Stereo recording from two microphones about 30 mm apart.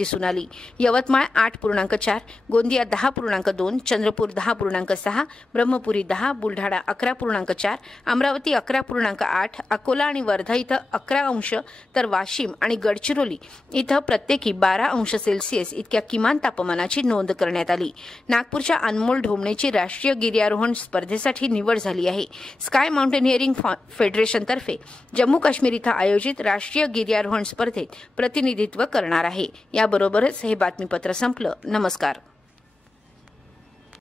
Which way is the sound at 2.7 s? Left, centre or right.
Left.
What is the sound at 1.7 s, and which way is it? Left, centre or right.
Speech, left.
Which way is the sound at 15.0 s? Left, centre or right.
Left.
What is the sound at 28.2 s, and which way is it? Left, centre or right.
Speech, left.